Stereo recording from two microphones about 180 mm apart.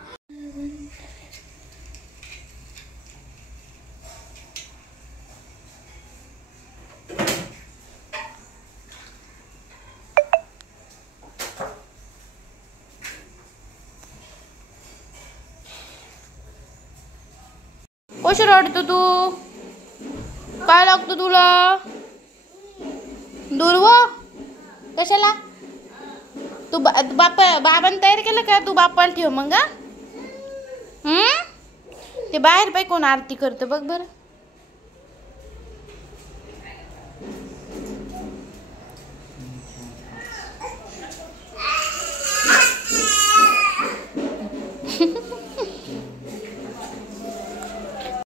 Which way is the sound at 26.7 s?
20° left (ahead or behind).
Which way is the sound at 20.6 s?
20° left (ahead or behind).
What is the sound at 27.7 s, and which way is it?
A woman's voice, 15° left (ahead or behind).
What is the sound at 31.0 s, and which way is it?
A woman's voice, 10° left (ahead or behind).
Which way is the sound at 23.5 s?
10° left (ahead or behind).